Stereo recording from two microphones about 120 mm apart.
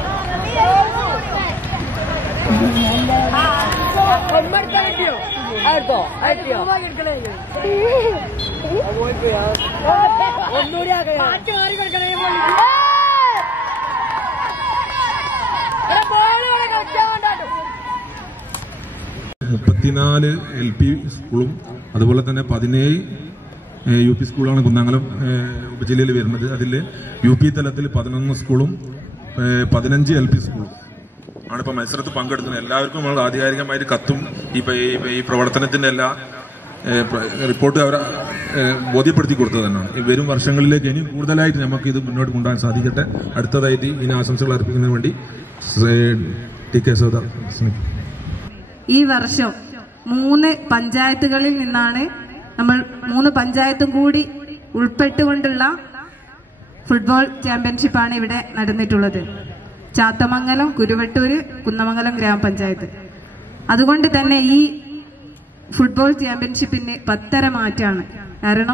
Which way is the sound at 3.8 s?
15° left (ahead or behind).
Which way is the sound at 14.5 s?
15° right (ahead or behind).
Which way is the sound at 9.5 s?
15° left (ahead or behind).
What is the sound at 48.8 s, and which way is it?
A man's voice, 15° right (ahead or behind).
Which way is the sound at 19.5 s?
10° right (ahead or behind).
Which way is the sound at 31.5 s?
10° right (ahead or behind).